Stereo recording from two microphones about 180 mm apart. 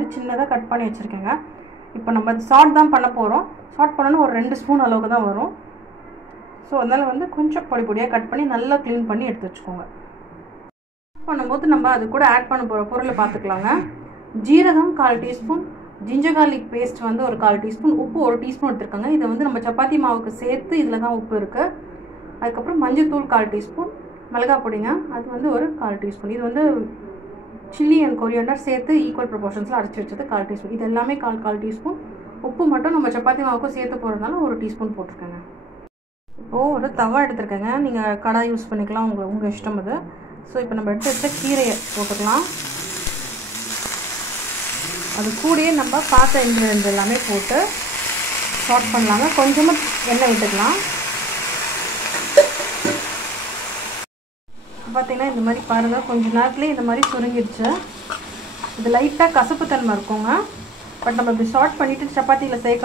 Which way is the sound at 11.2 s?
15° right (ahead or behind).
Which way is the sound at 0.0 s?
15° right (ahead or behind).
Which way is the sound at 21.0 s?
15° right (ahead or behind).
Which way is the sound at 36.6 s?
15° right (ahead or behind).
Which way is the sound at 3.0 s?
15° right (ahead or behind).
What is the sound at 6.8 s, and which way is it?
A woman's voice, 15° right (ahead or behind).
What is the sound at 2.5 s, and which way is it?
A woman's voice, 30° right (ahead or behind).